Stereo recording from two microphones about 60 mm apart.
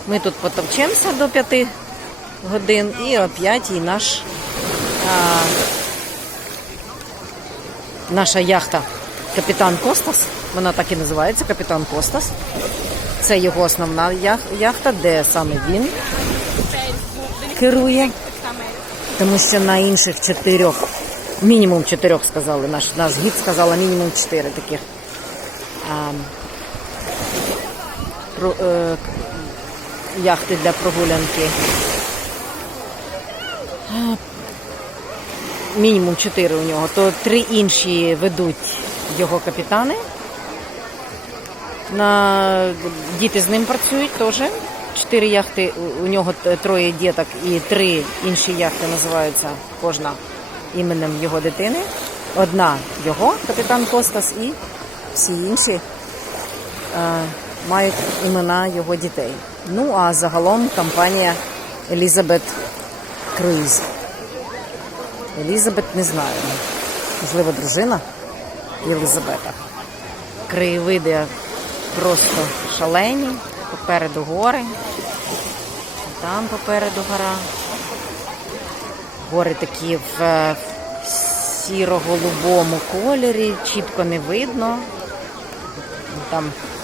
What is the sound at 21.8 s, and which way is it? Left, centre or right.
Speech, left.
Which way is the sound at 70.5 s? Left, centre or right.
Centre.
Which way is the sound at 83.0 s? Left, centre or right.
Centre.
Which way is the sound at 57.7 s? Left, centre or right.
Left.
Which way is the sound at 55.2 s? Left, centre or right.
Left.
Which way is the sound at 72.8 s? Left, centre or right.
Centre.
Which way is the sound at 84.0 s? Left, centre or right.
Centre.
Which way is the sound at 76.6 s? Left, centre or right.
Centre.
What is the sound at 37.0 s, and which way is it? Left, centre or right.
Speech, centre.